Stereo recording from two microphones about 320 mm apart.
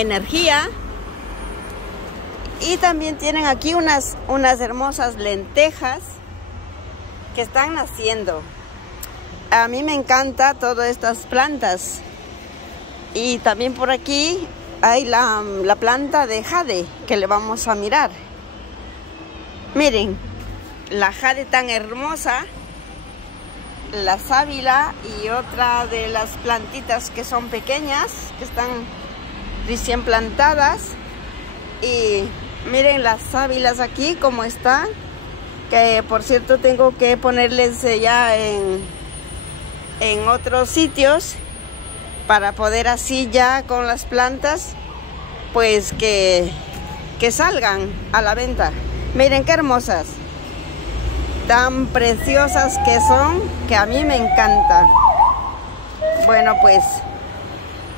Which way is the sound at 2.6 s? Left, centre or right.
Centre.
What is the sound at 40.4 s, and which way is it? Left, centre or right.
Speech, centre.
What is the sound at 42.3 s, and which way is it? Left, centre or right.
Speech, centre.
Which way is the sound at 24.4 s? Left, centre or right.
Centre.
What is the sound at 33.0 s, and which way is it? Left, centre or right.
A woman's voice, centre.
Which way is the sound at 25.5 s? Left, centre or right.
Left.